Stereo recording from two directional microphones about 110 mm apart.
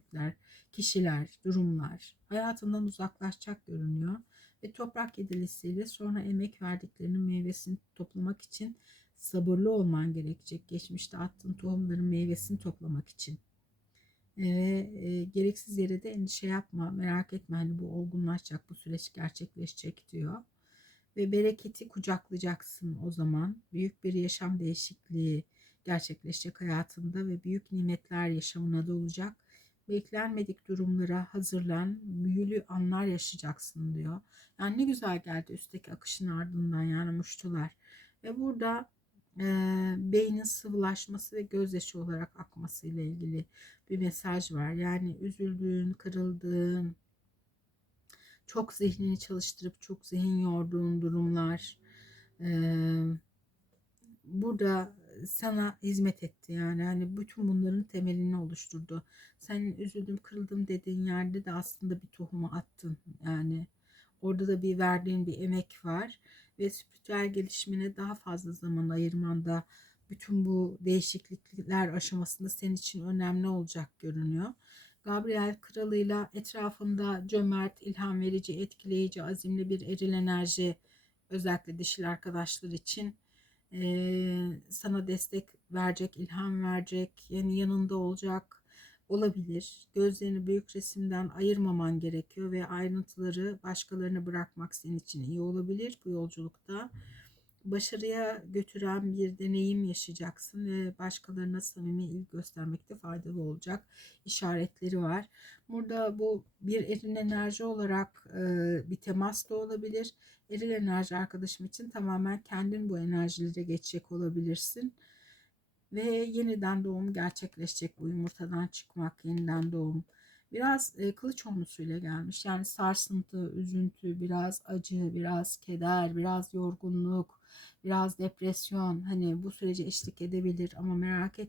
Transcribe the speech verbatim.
sebepler, kişiler, durumlar hayatından uzaklaşacak görünüyor. Ve toprak yedilisiyle sonra emek verdiklerinin meyvesini toplamak için sabırlı olman gerekecek. Geçmişte attığın tohumların meyvesini toplamak için. Ve e, gereksiz yere de endişe yapma, merak etme, hani bu olgunlaşacak, bu süreç gerçekleşecek diyor. Ve bereketi kucaklayacaksın o zaman. Büyük bir yaşam değişikliği gerçekleşecek hayatında ve büyük nimetler yaşamına da olacak. Beklenmedik durumlara hazırlan, büyülü anlar yaşayacaksın diyor. Yani ne güzel geldi üstteki akışın ardından, yani muştular. Ve burada e, beynin sıvılaşması ve gözyaşı olarak akması ile ilgili bir mesaj var. Yani üzüldüğün, kırıldığın, çok zihnini çalıştırıp çok zihin yorduğun durumlar e, burada sana hizmet etti. Yani hani bütün bunların temelini oluşturdu. Senin üzüldüm, kırıldım dediğin yerde de aslında bir tohumu attın. Yani orada da bir verdiğin bir emek var ve spiritüel gelişimine daha fazla zaman ayırmanda bütün bu değişiklikler aşamasında senin için önemli olacak görünüyor. Gabriel kralıyla etrafında cömert, ilham verici, etkileyici, azimli bir eril enerji, özellikle dişil arkadaşlar için Ee, sana destek verecek, ilham verecek, yani yanında olacak olabilir. Gözlerini büyük resimden ayırmaman gerekiyor ve ayrıntıları başkalarına bırakmak senin için iyi olabilir bu yolculukta. Başarıya götüren bir deneyim yaşayacaksın ve başkalarına samimi ilgi göstermekte faydalı olacak işaretleri var. Burada bu bir eril enerji olarak e, bir temas da olabilir. Eril enerji arkadaşım için tamamen kendin bu enerjilere geçecek olabilirsin. Ve yeniden doğum gerçekleşecek, bu yumurtadan çıkmak, yeniden doğum. Biraz e, kılıç onlusuyla gelmiş. Yani sarsıntı, üzüntü, biraz acı, biraz keder, biraz yorgunluk, biraz depresyon. Hani bu sürece eşlik edebilir ama merak etme.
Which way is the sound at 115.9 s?
30° left (ahead or behind).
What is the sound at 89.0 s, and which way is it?
Speech, 20° left (ahead or behind).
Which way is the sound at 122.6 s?
45° left (ahead or behind).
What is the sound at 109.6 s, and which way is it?
Speech, 30° left (ahead or behind).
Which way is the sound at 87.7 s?
20° left (ahead or behind).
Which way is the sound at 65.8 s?
25° left (ahead or behind).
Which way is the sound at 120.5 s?
30° left (ahead or behind).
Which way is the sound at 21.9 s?
35° left (ahead or behind).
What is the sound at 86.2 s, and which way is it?
Speech, 25° left (ahead or behind).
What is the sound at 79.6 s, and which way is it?
Speech, 25° left (ahead or behind).